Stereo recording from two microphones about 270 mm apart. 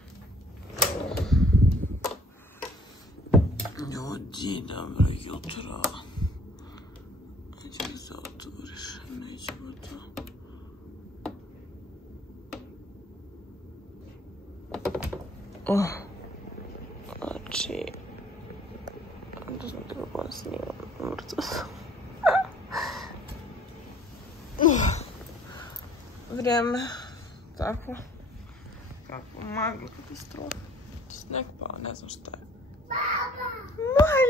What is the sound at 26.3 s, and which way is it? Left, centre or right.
Speech, centre.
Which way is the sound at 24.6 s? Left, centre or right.
Left.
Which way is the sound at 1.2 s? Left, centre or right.
Centre.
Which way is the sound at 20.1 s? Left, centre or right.
Centre.